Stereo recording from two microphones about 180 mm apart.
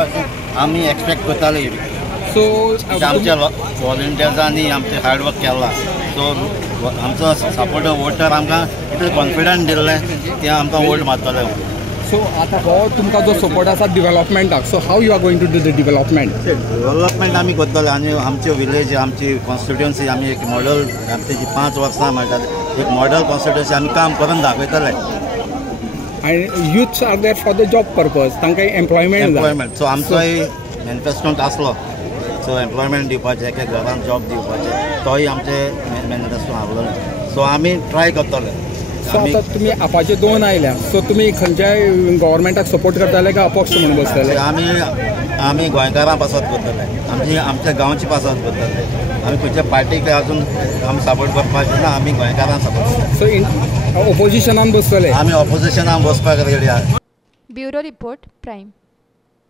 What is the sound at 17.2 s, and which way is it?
Speech, 20° right (ahead or behind).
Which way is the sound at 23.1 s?
35° right (ahead or behind).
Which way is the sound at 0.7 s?
30° right (ahead or behind).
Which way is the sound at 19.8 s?
15° right (ahead or behind).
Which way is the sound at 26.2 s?
45° left (ahead or behind).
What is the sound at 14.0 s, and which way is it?
Speech, 60° left (ahead or behind).